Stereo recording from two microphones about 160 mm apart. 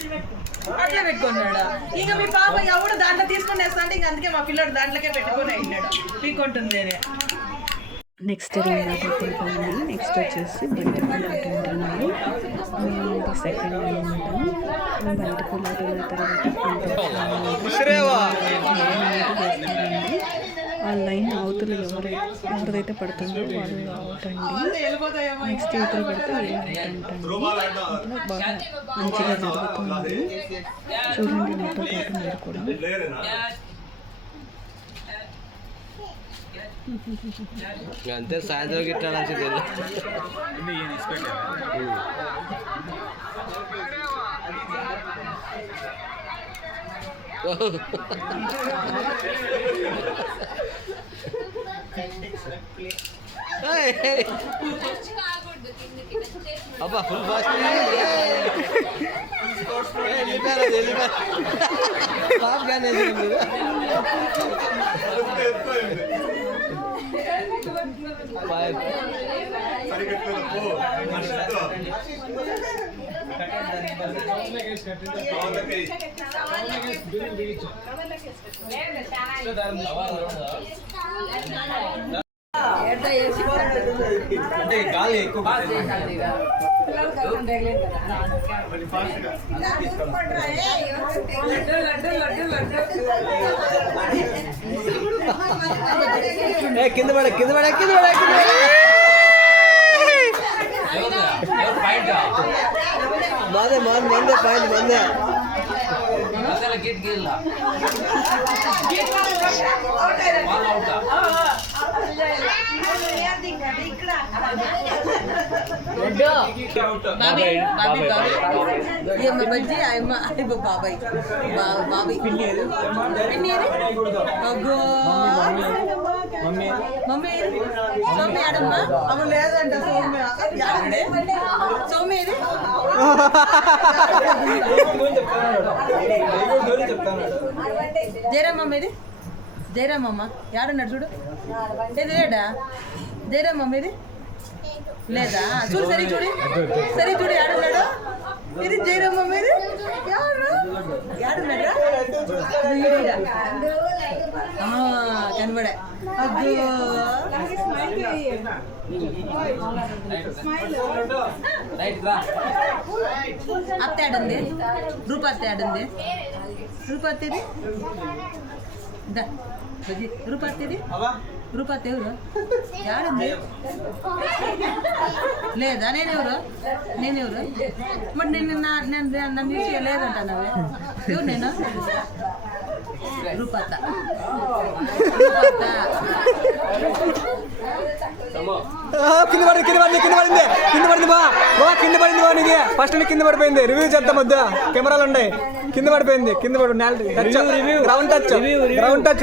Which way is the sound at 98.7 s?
15° right (ahead or behind).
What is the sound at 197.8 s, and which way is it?
A man's voice, 15° right (ahead or behind).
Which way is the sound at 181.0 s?
90° right.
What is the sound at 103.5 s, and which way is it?
Speech, 65° right (ahead or behind).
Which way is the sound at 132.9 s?
20° right (ahead or behind).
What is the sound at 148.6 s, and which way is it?
A child's voice, 90° right.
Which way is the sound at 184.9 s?
20° right (ahead or behind).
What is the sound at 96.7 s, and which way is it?
Speech, 85° right.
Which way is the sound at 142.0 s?
90° right.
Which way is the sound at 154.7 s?
90° right.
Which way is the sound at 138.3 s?
90° right.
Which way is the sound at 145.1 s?
75° right (ahead or behind).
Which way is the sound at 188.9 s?
20° right (ahead or behind).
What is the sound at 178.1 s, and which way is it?
Speech, 90° right.